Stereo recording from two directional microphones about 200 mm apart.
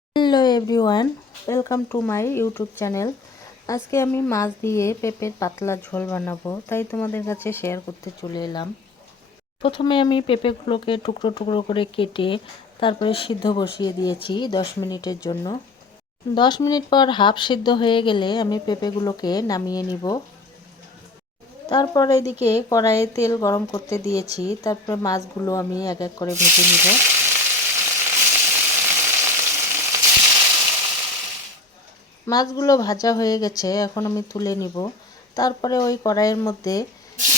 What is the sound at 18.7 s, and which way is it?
Speech, 20° left (ahead or behind).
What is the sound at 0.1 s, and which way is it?
A woman's voice, 20° left (ahead or behind).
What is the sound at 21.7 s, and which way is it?
Speech, 20° left (ahead or behind).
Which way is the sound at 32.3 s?
15° left (ahead or behind).